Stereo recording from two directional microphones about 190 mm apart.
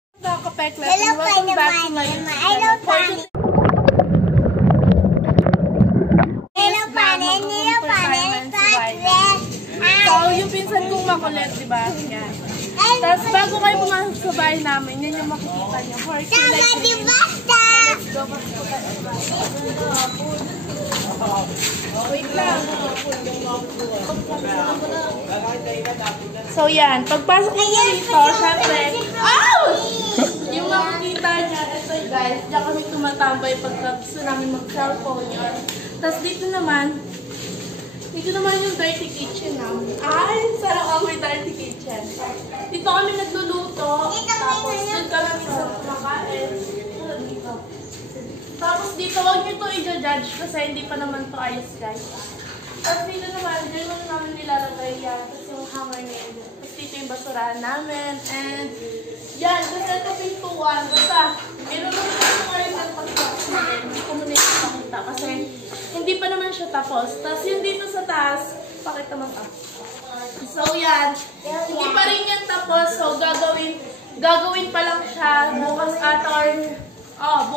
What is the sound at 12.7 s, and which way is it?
A child's voice, 10° left (ahead or behind).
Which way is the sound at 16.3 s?
40° left (ahead or behind).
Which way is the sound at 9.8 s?
15° left (ahead or behind).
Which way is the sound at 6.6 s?
10° left (ahead or behind).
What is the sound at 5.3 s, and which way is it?
Boat, 35° left (ahead or behind).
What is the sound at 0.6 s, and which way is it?
A child's voice, 15° left (ahead or behind).